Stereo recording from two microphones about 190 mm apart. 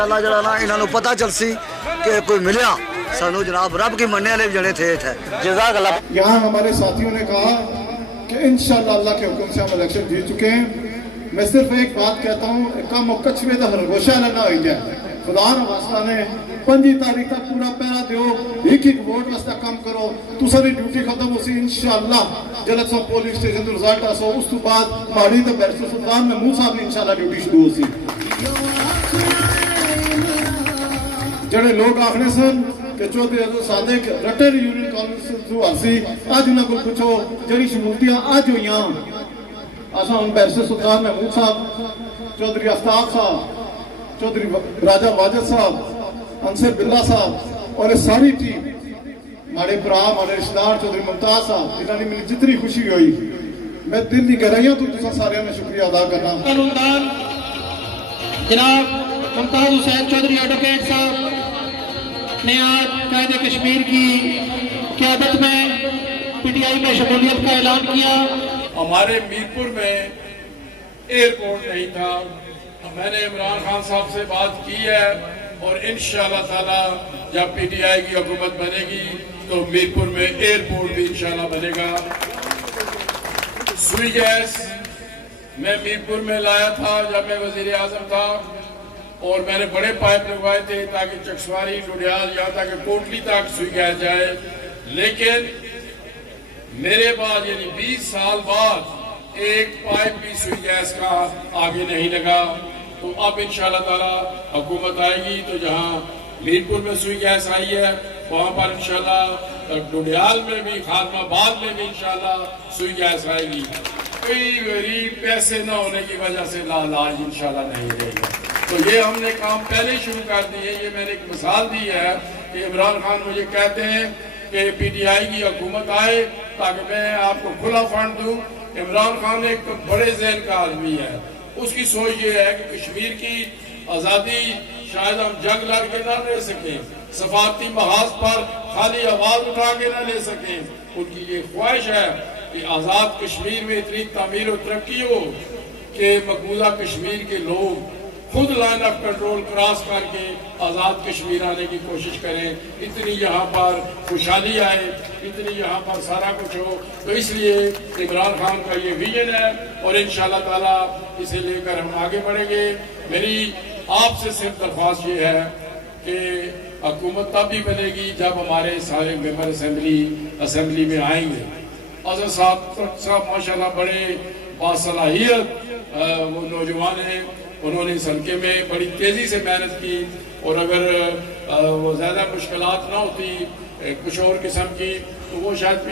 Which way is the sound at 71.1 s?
45° left (ahead or behind).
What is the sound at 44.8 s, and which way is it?
A man's voice, 60° left (ahead or behind).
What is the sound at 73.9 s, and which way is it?
A man's voice, 45° left (ahead or behind).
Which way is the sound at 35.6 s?
60° left (ahead or behind).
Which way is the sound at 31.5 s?
60° left (ahead or behind).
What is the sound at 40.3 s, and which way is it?
A man's voice, 60° left (ahead or behind).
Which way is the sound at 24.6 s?
55° left (ahead or behind).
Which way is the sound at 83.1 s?
45° left (ahead or behind).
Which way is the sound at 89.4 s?
45° left (ahead or behind).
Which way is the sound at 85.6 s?
45° left (ahead or behind).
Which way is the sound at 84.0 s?
45° left (ahead or behind).